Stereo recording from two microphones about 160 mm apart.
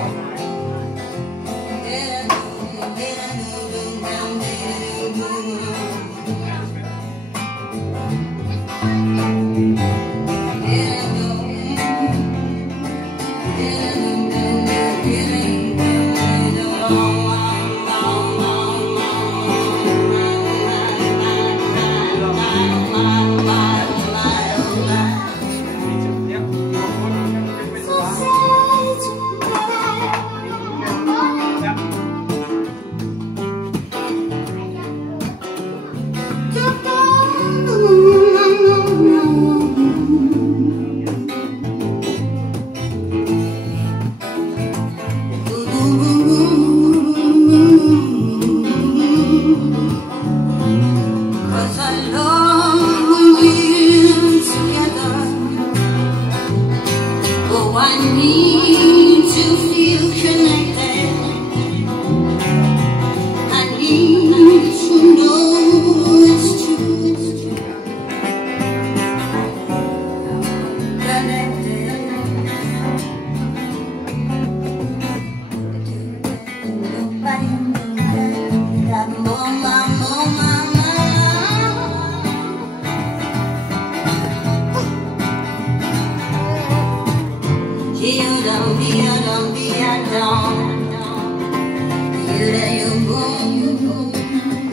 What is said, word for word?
You don't, you don't, you don't.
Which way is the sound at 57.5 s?
30° left (ahead or behind).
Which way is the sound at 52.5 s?
Centre (ahead or behind).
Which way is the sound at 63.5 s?
35° left (ahead or behind).